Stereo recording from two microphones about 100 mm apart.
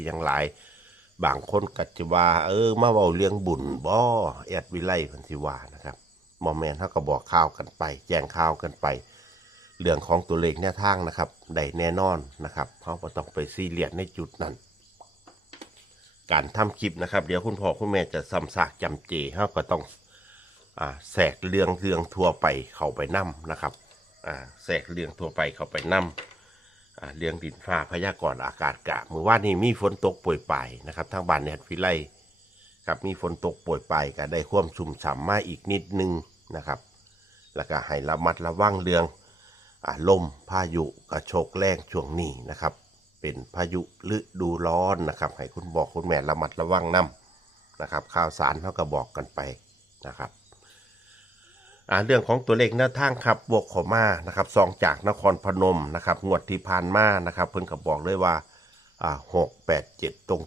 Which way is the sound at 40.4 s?
35° right (ahead or behind).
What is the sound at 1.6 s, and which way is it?
Speech, 55° right (ahead or behind).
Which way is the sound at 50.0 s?
25° right (ahead or behind).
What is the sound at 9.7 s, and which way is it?
Speech, 45° right (ahead or behind).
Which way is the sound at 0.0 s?
15° right (ahead or behind).